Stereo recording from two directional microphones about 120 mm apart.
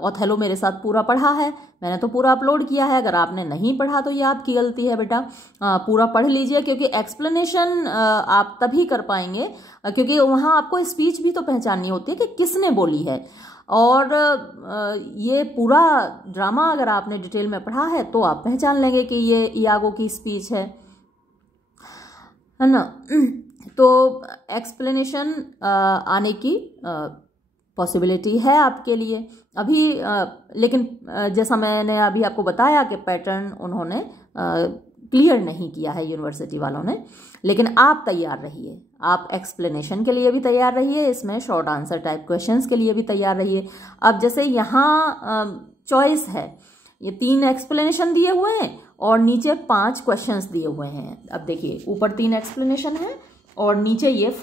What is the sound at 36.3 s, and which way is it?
A woman's voice, 20° left (ahead or behind).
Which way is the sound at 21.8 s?
30° left (ahead or behind).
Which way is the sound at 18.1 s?
25° left (ahead or behind).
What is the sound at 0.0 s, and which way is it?
A woman's voice, 30° left (ahead or behind).